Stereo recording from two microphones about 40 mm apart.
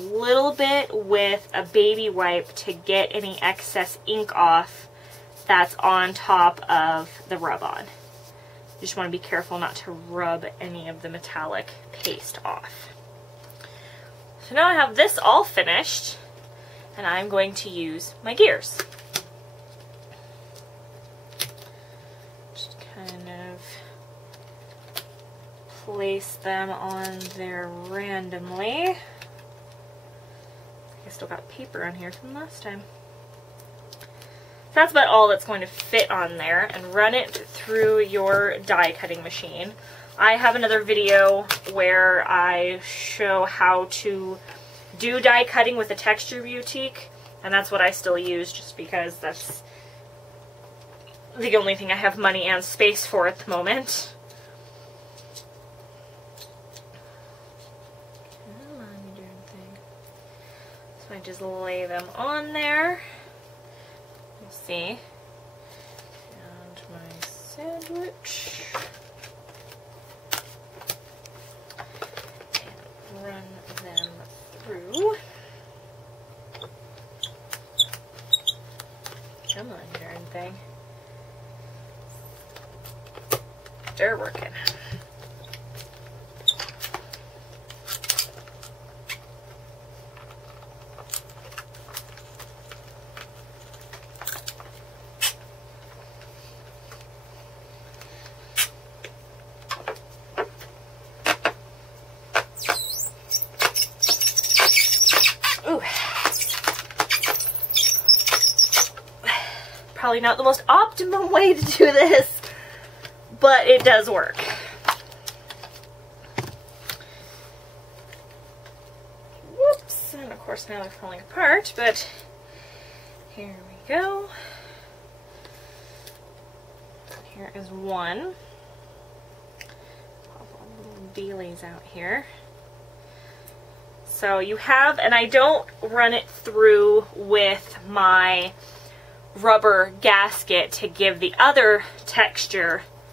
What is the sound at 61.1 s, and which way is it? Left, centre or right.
A woman's voice, centre.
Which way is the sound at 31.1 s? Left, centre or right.
Centre.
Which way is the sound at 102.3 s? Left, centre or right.
Centre.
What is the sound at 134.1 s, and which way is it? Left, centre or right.
A woman's voice, centre.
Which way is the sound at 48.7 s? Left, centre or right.
Centre.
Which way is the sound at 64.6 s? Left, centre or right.
Centre.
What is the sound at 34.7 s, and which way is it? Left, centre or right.
Speech, centre.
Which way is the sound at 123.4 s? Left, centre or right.
Centre.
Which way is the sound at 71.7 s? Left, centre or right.
Centre.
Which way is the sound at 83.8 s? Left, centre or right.
Centre.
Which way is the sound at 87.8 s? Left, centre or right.
Centre.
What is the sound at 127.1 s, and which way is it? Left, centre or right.
Speech, centre.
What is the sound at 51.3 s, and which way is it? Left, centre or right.
A woman's voice, centre.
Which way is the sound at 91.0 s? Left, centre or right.
Centre.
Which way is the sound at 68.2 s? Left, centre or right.
Centre.